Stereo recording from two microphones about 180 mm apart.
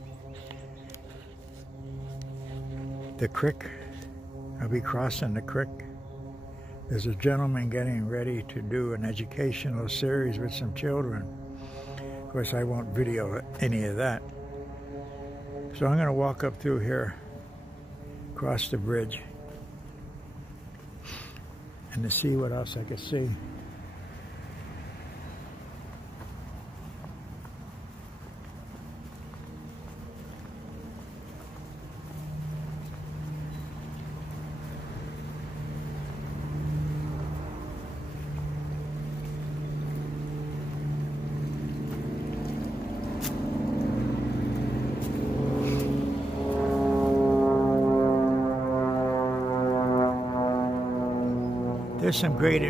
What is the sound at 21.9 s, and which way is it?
Speech, 10° left (ahead or behind).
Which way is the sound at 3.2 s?
Centre (ahead or behind).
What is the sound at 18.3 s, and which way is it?
Speech, 5° left (ahead or behind).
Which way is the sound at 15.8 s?
5° left (ahead or behind).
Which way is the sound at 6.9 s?
5° left (ahead or behind).